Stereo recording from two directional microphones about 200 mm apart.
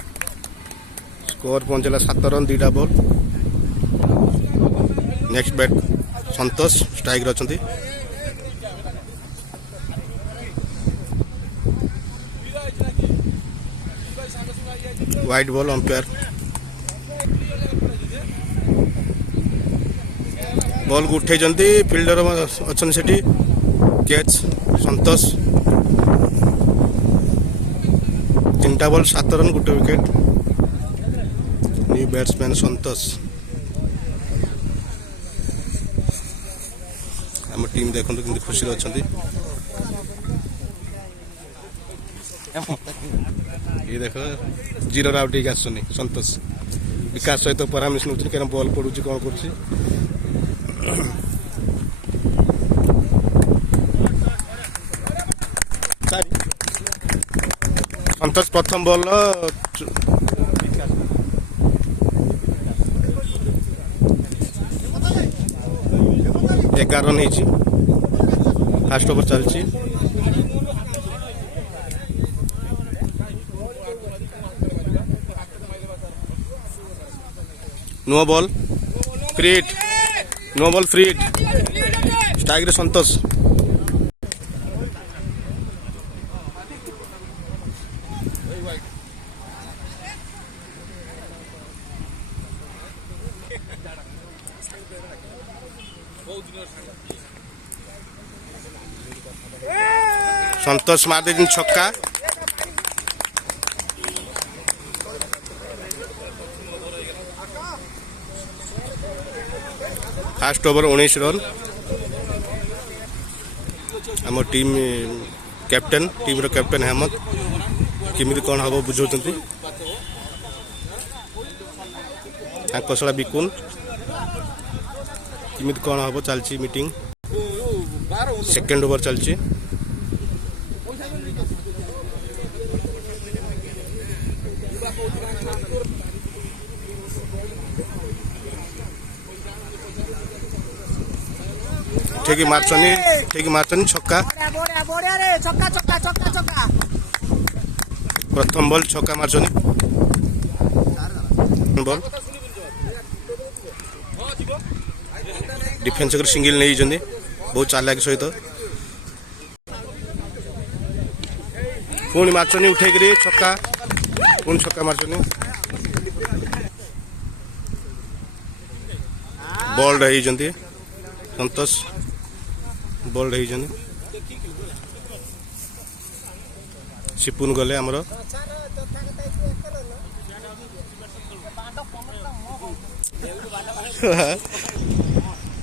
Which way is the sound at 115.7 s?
5° left (ahead or behind).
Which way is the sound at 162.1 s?
10° left (ahead or behind).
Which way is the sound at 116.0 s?
Centre (ahead or behind).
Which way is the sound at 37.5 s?
5° right (ahead or behind).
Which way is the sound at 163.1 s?
25° left (ahead or behind).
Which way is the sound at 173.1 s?
Centre (ahead or behind).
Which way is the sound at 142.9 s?
15° left (ahead or behind).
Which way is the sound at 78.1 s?
5° left (ahead or behind).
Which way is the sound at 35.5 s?
55° left (ahead or behind).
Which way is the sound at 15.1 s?
Centre (ahead or behind).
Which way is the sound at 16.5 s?
50° right (ahead or behind).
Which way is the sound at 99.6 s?
55° right (ahead or behind).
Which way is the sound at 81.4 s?
40° right (ahead or behind).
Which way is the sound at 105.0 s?
30° right (ahead or behind).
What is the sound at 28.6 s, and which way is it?
Speech, centre (ahead or behind).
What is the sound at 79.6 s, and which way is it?
Run, 45° right (ahead or behind).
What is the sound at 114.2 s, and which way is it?
Speech, centre (ahead or behind).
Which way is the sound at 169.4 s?
20° left (ahead or behind).